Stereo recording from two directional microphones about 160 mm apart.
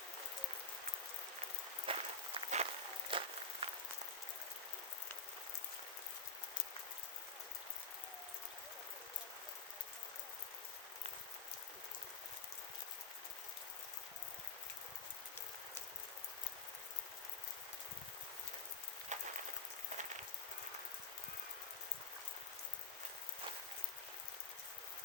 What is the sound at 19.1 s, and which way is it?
Rain on surface, 50° right (ahead or behind).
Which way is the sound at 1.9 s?
40° right (ahead or behind).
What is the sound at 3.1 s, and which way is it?
Applause, 35° right (ahead or behind).